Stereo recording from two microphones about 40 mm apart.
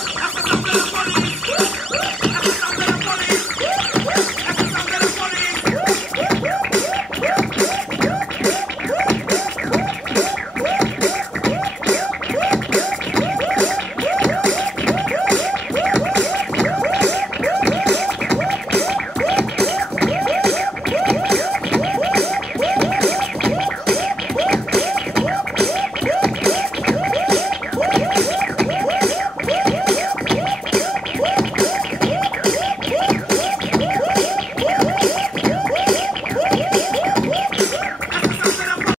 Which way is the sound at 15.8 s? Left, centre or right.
Centre.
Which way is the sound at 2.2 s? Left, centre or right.
Centre.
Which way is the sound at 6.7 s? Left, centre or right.
Centre.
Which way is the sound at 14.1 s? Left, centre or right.
Centre.